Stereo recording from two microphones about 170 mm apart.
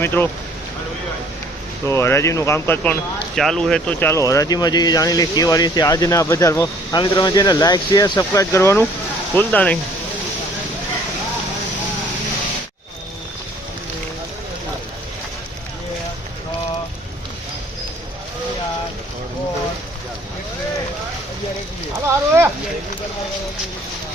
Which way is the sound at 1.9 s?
15° left (ahead or behind).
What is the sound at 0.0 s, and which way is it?
Speech, 15° left (ahead or behind).